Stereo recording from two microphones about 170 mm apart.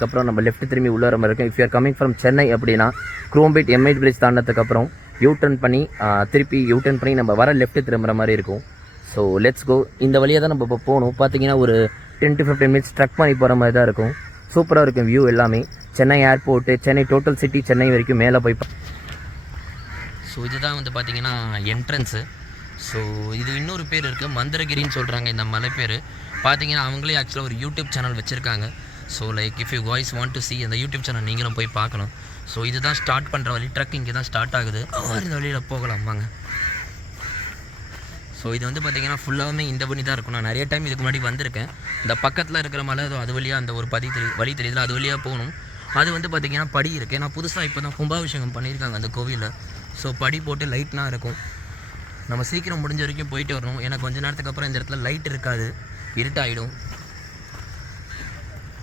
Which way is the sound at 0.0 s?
10° right (ahead or behind).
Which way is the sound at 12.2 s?
20° right (ahead or behind).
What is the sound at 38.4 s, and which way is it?
Speech, 5° right (ahead or behind).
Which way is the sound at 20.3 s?
Centre (ahead or behind).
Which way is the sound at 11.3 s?
30° right (ahead or behind).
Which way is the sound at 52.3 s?
15° right (ahead or behind).